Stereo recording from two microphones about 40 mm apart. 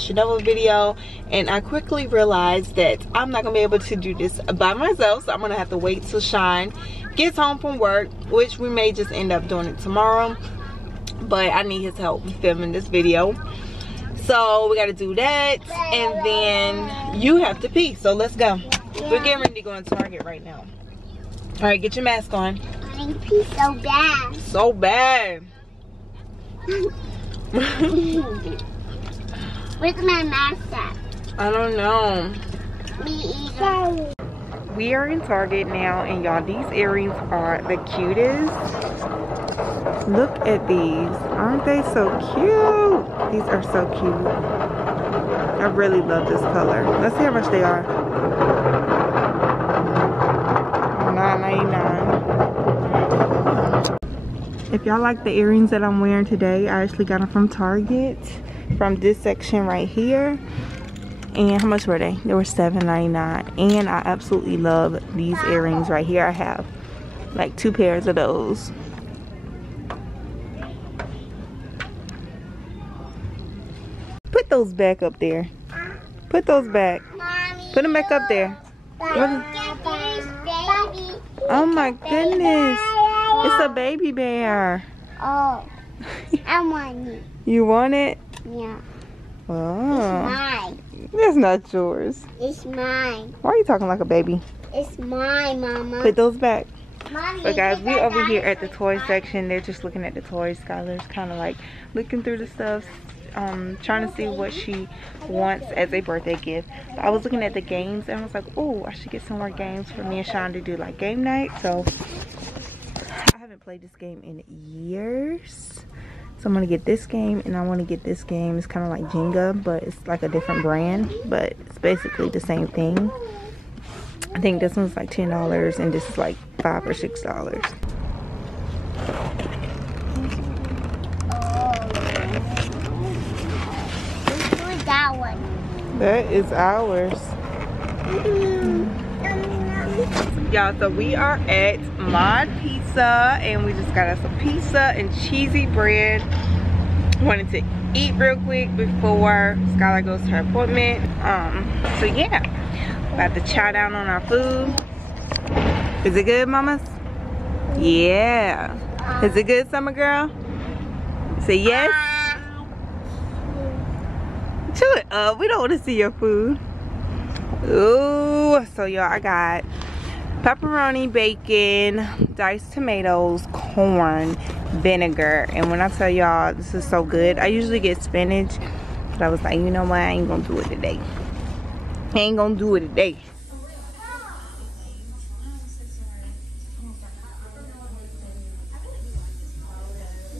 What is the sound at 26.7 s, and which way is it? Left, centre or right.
Speech, centre.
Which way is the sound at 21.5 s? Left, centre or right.
Centre.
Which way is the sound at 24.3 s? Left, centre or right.
Centre.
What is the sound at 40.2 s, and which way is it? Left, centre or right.
Speech, centre.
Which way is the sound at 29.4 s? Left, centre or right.
Centre.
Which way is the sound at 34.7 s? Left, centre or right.
Centre.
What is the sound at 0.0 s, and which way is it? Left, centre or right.
Speech, centre.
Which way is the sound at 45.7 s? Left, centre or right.
Centre.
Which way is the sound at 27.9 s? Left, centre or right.
Centre.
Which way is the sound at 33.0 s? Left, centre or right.
Centre.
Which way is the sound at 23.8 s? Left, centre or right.
Centre.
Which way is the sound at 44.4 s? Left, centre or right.
Left.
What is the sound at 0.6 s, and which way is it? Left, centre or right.
Speech, centre.